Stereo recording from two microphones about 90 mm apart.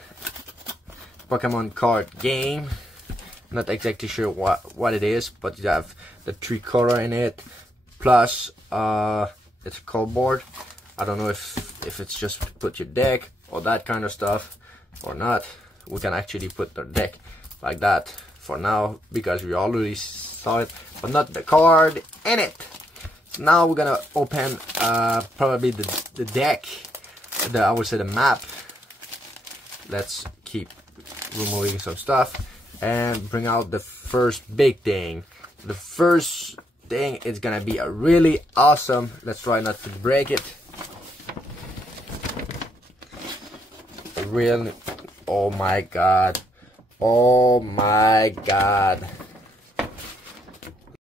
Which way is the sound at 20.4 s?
20° left (ahead or behind).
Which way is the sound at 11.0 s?
Centre (ahead or behind).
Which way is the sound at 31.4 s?
15° right (ahead or behind).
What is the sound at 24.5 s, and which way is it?
Speech, 15° right (ahead or behind).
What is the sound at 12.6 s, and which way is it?
Speech, 25° left (ahead or behind).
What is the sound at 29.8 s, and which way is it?
Speech, centre (ahead or behind).